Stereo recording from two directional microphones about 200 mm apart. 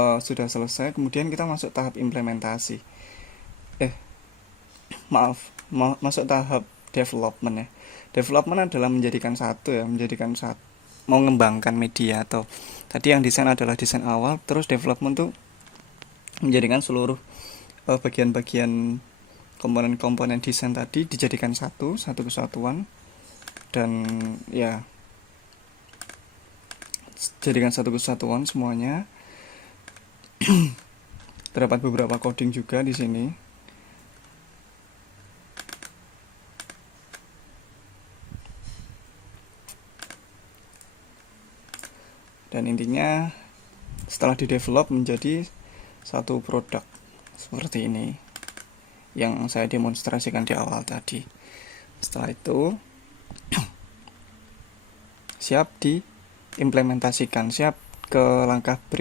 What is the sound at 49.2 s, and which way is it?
Speech, 45° left (ahead or behind).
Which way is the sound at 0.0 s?
45° left (ahead or behind).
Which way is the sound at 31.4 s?
50° left (ahead or behind).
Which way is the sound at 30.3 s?
40° left (ahead or behind).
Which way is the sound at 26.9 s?
50° left (ahead or behind).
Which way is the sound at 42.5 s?
50° left (ahead or behind).